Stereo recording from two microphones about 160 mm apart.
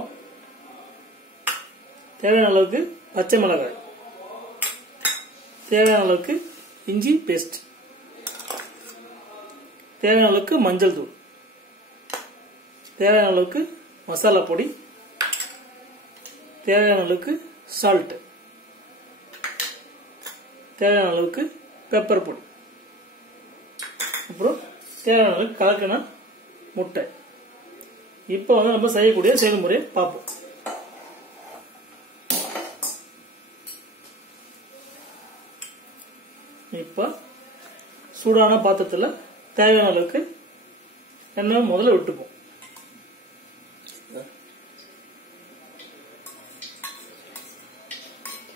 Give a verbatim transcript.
தேவையான அளவுக்கு பச்சை மிளகாய், தேவையான அளவுக்கு இஞ்சி பேஸ்ட், தேவையான அளவுக்கு மஞ்சள் தூள், தேவையான அளவுக்கு மசாலா பொடி, தேவையான அளவுக்கு சால்ட், தேவையான அளவுக்கு பெப்பர் பொடி, அப்புறம் தேவையான அளவுக்கு கலக்கின முட்டை. இப்போ வந்து நம்ம செய்யக்கூடிய செயல்முறையை பார்ப்போம். இப்போ சூடான பாத்திரத்தில் தேவையான அளவுக்கு எண்ணெய் முதல்ல விட்டுப்போம்.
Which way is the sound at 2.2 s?
50° right (ahead or behind).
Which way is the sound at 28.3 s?
55° right (ahead or behind).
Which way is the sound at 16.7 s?
60° right (ahead or behind).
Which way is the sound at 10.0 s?
60° right (ahead or behind).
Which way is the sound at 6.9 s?
70° right (ahead or behind).